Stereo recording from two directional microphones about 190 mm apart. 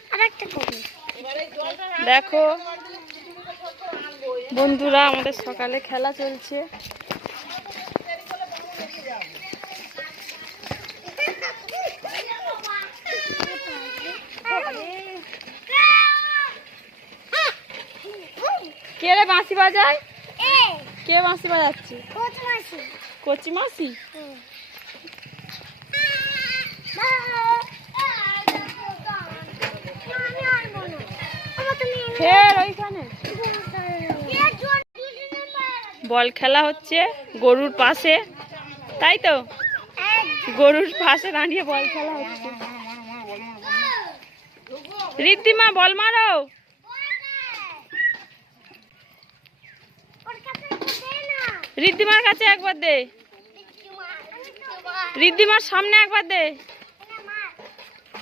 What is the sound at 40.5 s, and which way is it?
Speech, centre (ahead or behind).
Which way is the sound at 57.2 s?
5° left (ahead or behind).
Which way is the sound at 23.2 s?
30° right (ahead or behind).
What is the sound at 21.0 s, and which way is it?
Speech, 25° right (ahead or behind).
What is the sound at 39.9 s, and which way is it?
Children playing, centre (ahead or behind).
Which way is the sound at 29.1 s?
15° left (ahead or behind).